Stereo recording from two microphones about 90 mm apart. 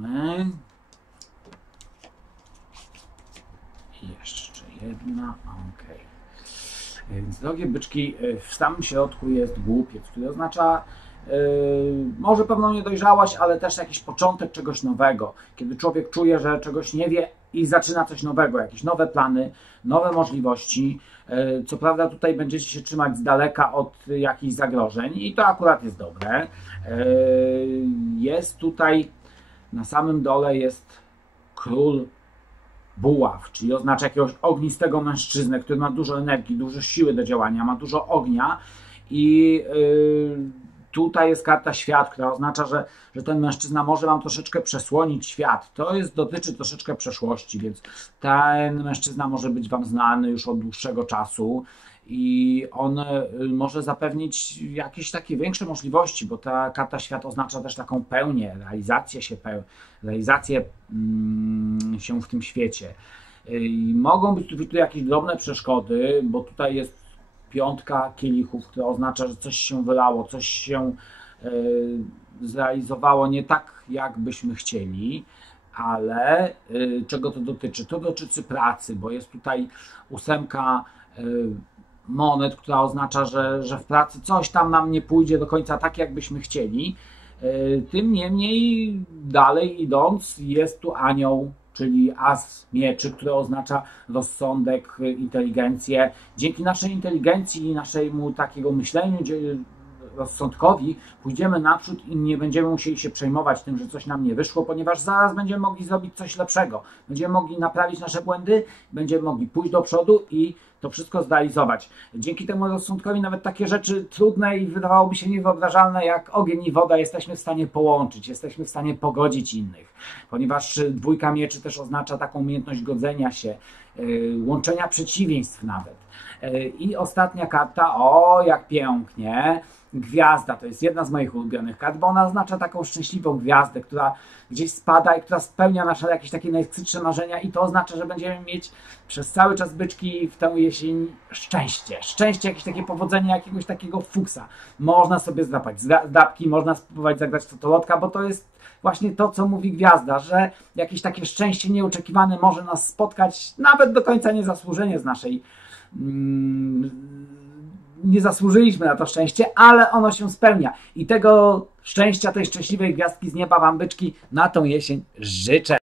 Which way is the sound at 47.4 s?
10° left (ahead or behind).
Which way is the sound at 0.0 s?
Centre (ahead or behind).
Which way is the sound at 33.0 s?
15° left (ahead or behind).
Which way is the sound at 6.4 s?
15° left (ahead or behind).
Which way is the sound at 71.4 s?
10° left (ahead or behind).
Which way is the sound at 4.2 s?
5° left (ahead or behind).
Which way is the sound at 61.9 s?
10° left (ahead or behind).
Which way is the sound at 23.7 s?
15° left (ahead or behind).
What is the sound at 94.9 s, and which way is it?
Speech, 20° left (ahead or behind).